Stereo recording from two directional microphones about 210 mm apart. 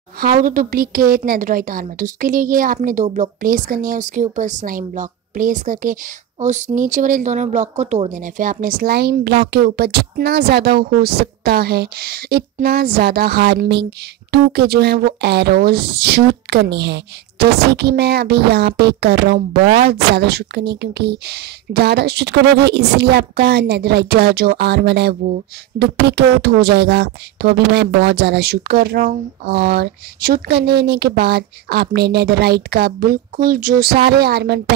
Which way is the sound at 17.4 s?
50° right (ahead or behind).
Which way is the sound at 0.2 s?
45° right (ahead or behind).